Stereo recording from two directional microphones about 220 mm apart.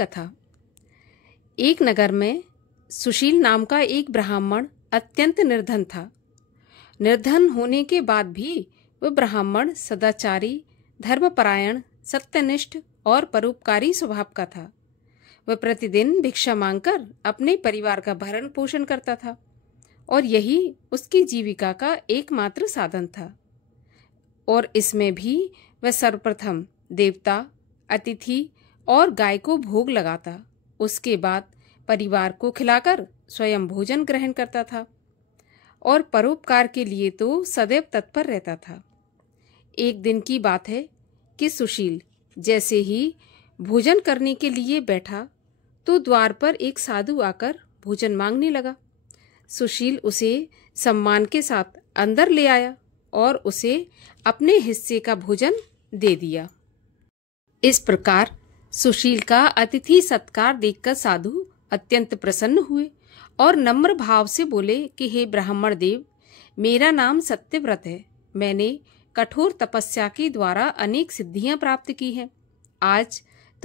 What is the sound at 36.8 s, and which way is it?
Speech, 45° left (ahead or behind).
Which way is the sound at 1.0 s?
40° left (ahead or behind).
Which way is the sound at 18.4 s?
45° left (ahead or behind).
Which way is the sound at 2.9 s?
45° left (ahead or behind).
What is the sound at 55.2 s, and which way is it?
Speech, 45° left (ahead or behind).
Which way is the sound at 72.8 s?
45° left (ahead or behind).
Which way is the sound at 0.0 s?
45° left (ahead or behind).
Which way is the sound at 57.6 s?
40° left (ahead or behind).